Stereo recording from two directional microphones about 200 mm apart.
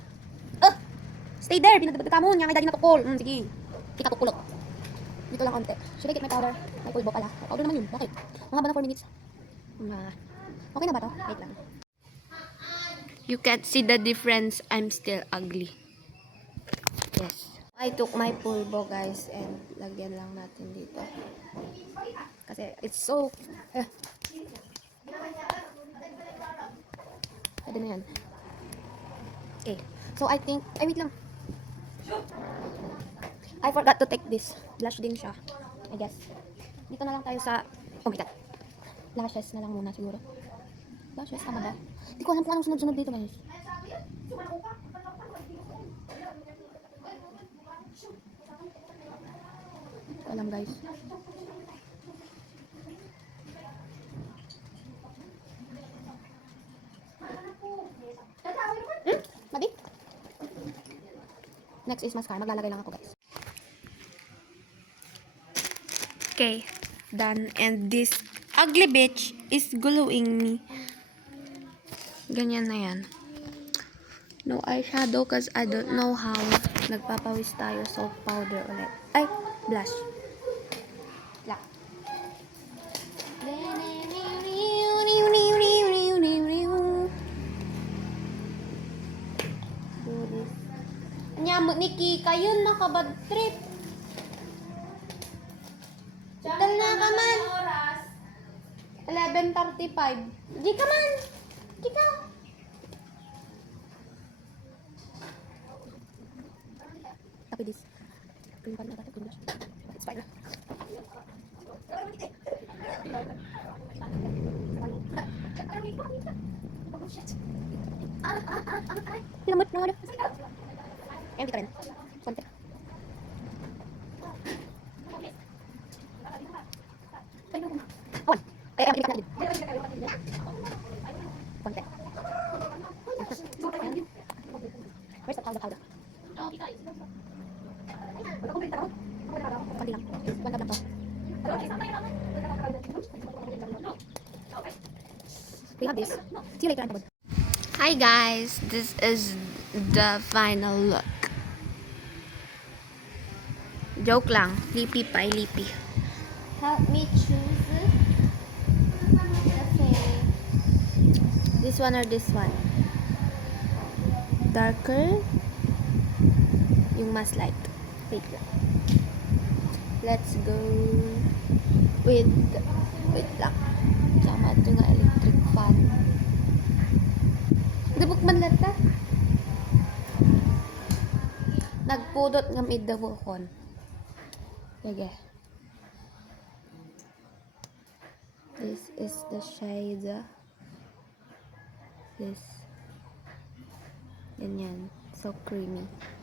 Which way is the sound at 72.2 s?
5° left (ahead or behind).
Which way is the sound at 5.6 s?
25° left (ahead or behind).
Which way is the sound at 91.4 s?
20° left (ahead or behind).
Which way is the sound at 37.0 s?
15° left (ahead or behind).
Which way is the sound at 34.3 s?
10° left (ahead or behind).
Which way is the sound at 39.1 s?
25° left (ahead or behind).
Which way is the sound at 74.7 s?
20° left (ahead or behind).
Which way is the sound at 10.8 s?
15° left (ahead or behind).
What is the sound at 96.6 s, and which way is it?
Music, 25° left (ahead or behind).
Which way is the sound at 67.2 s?
25° right (ahead or behind).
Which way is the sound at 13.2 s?
5° left (ahead or behind).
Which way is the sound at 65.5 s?
30° left (ahead or behind).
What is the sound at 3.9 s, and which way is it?
Speech, 20° left (ahead or behind).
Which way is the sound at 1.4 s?
Centre (ahead or behind).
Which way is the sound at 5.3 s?
20° left (ahead or behind).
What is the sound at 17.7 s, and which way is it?
Speech, 5° left (ahead or behind).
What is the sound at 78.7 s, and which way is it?
Speech, 10° left (ahead or behind).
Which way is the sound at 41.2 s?
25° left (ahead or behind).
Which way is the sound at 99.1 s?
10° left (ahead or behind).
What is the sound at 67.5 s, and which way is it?
A woman's voice, 35° right (ahead or behind).